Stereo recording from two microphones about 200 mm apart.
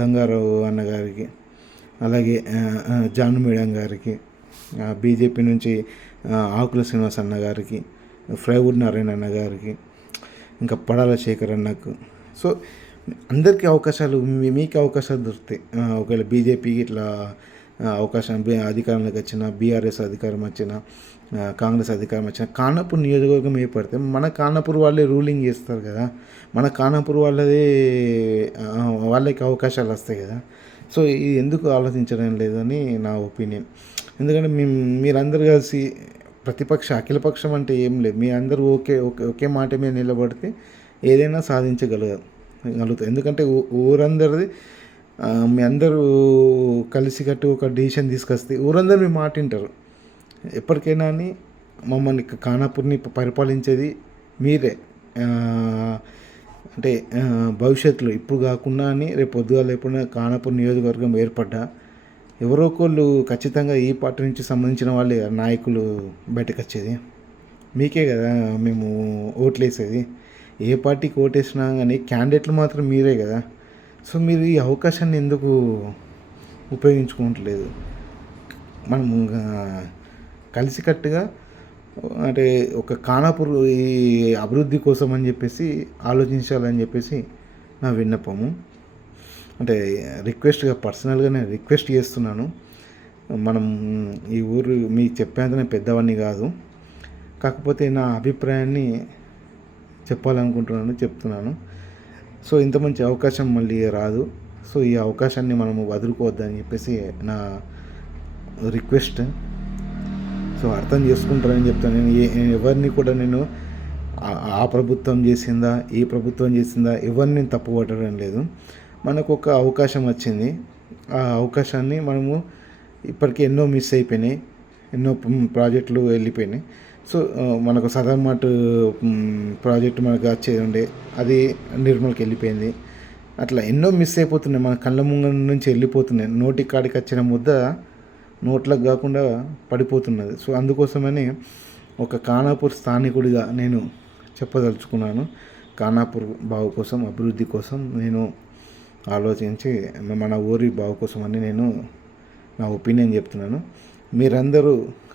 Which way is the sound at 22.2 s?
5° left (ahead or behind).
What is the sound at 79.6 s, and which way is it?
A man's voice, 10° left (ahead or behind).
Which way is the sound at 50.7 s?
5° left (ahead or behind).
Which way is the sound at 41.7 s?
15° right (ahead or behind).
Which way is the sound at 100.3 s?
10° left (ahead or behind).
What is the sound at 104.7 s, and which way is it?
Speech, 15° right (ahead or behind).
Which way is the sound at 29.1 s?
5° left (ahead or behind).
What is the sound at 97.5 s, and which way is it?
Speech, 10° left (ahead or behind).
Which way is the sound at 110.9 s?
15° right (ahead or behind).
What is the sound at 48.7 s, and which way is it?
Speech, 5° left (ahead or behind).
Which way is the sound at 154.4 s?
5° left (ahead or behind).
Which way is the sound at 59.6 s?
5° left (ahead or behind).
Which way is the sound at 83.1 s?
10° left (ahead or behind).